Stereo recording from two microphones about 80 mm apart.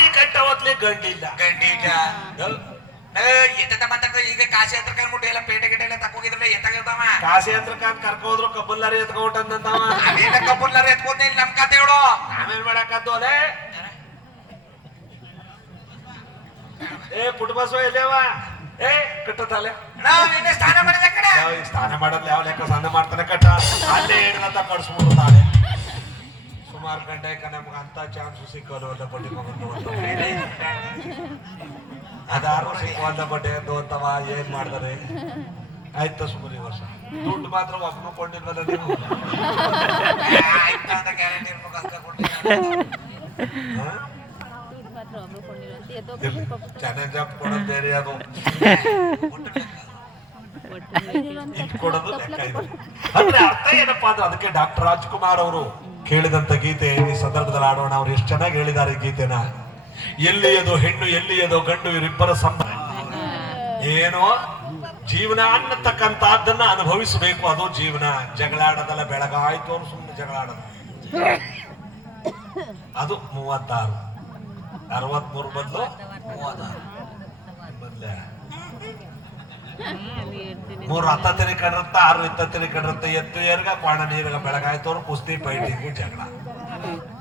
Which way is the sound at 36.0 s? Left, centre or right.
Left.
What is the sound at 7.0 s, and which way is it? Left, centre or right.
A man's voice, left.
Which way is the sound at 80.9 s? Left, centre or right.
Left.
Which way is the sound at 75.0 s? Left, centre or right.
Left.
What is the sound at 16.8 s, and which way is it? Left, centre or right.
A man's voice, left.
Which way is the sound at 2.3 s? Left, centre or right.
Left.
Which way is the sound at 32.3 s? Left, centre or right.
Left.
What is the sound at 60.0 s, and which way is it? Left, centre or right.
A man's voice, left.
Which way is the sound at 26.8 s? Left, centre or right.
Left.